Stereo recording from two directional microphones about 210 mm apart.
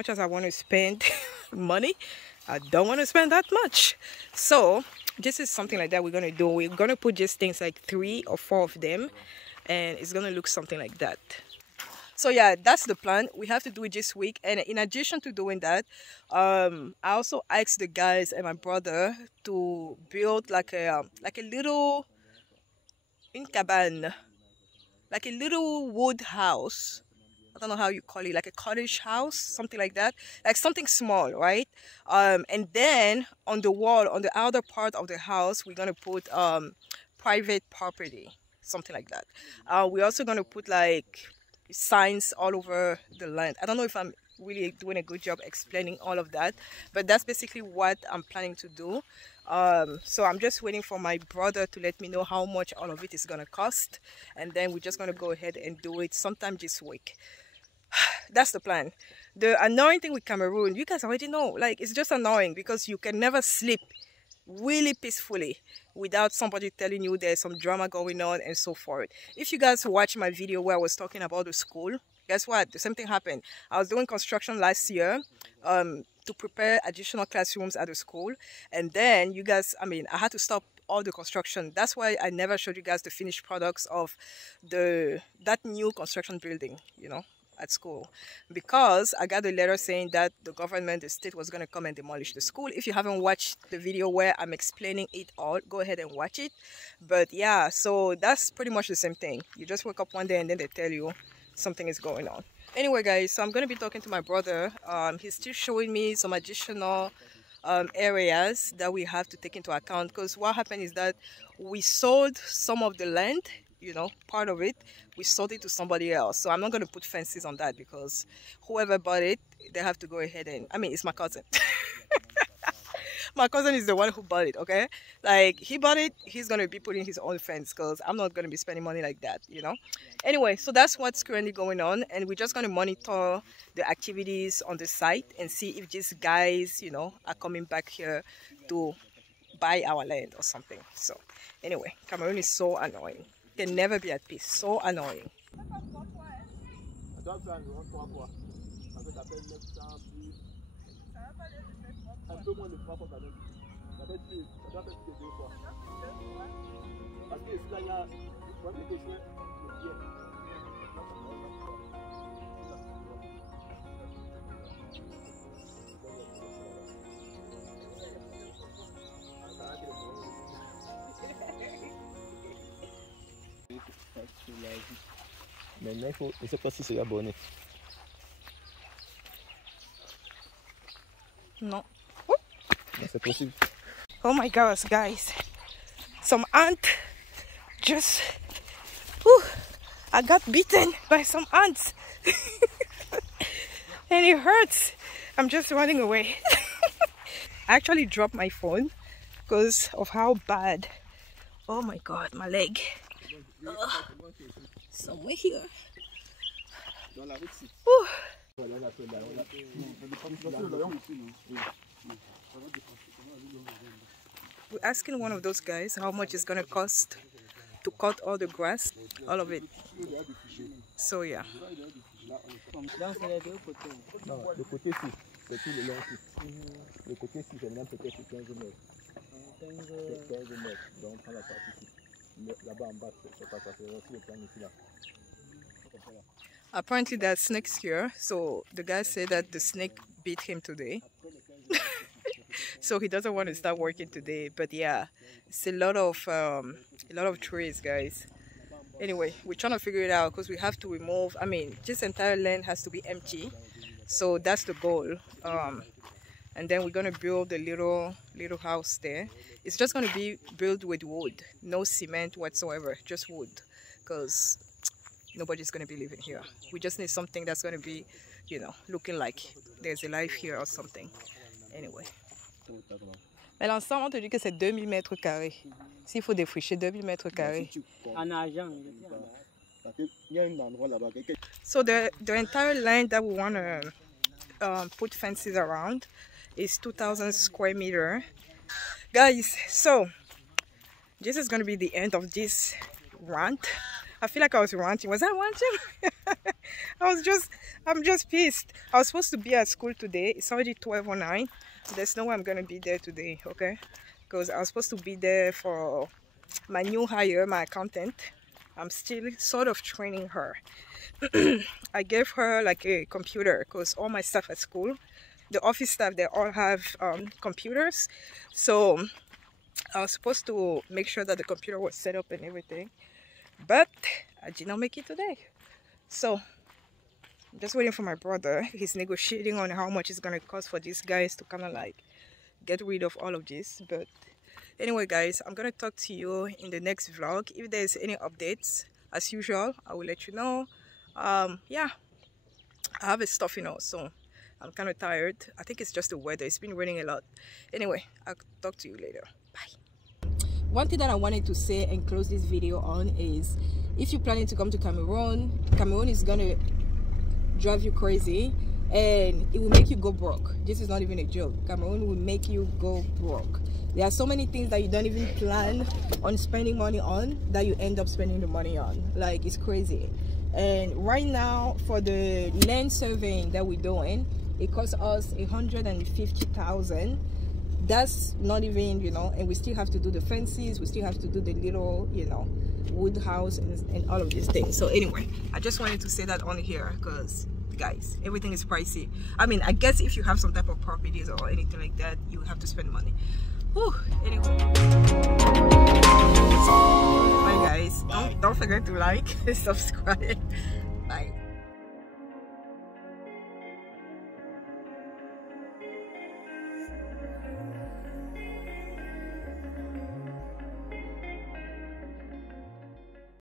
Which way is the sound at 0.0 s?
Centre (ahead or behind).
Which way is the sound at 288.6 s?
10° right (ahead or behind).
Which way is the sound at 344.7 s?
5° right (ahead or behind).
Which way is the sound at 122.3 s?
Centre (ahead or behind).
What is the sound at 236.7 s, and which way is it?
Speech, centre (ahead or behind).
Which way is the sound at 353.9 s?
Centre (ahead or behind).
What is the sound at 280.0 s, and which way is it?
Speech, 50° right (ahead or behind).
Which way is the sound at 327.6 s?
15° right (ahead or behind).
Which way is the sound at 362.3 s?
55° left (ahead or behind).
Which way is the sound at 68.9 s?
Centre (ahead or behind).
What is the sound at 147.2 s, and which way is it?
Speech, 25° right (ahead or behind).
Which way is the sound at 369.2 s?
60° left (ahead or behind).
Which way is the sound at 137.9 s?
Centre (ahead or behind).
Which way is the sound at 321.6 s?
Centre (ahead or behind).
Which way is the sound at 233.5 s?
30° left (ahead or behind).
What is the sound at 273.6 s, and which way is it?
Speech, centre (ahead or behind).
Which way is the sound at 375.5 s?
60° left (ahead or behind).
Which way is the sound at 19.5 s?
20° left (ahead or behind).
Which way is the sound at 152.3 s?
25° right (ahead or behind).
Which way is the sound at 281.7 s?
5° right (ahead or behind).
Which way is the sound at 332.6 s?
10° left (ahead or behind).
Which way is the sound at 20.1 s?
Centre (ahead or behind).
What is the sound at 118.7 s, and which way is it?
Speech, centre (ahead or behind).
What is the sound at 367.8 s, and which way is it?
Speech, 55° left (ahead or behind).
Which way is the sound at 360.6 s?
Centre (ahead or behind).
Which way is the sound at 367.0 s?
60° left (ahead or behind).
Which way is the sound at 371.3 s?
55° left (ahead or behind).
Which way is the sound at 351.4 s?
5° left (ahead or behind).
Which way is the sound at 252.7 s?
10° left (ahead or behind).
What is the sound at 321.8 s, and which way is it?
Speech, 15° right (ahead or behind).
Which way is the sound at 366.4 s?
5° left (ahead or behind).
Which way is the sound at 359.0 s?
55° left (ahead or behind).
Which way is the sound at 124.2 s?
Centre (ahead or behind).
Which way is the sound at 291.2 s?
5° right (ahead or behind).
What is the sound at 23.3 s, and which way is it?
Speech, centre (ahead or behind).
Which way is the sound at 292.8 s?
Centre (ahead or behind).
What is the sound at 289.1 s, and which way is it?
Speech, centre (ahead or behind).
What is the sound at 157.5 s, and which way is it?
Speech, 20° right (ahead or behind).